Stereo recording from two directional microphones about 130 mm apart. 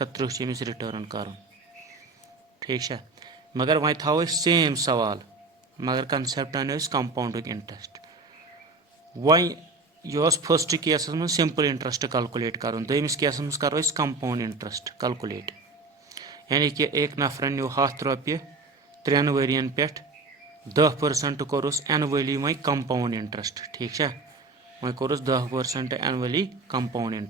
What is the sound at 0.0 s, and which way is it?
A man's voice, 30° right (ahead or behind).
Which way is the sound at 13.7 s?
25° right (ahead or behind).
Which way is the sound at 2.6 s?
30° right (ahead or behind).